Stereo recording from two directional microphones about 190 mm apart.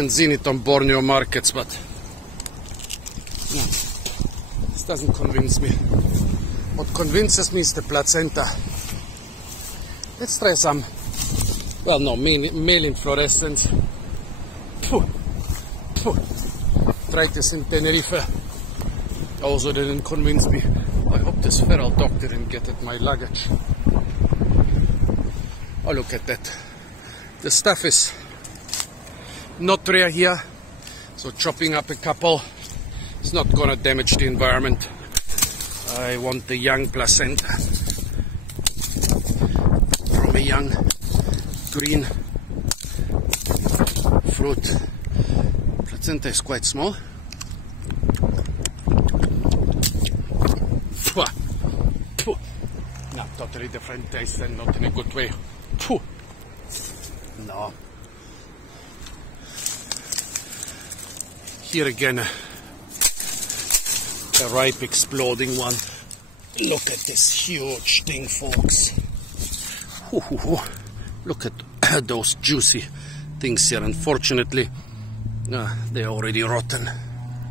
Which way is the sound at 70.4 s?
15° left (ahead or behind).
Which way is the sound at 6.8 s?
15° left (ahead or behind).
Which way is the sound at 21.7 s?
10° left (ahead or behind).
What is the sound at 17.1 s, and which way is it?
Speech, 20° left (ahead or behind).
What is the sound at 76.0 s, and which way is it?
Speech, 10° left (ahead or behind).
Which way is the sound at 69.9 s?
15° left (ahead or behind).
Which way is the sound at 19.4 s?
20° left (ahead or behind).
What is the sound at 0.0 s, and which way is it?
Speech, 20° left (ahead or behind).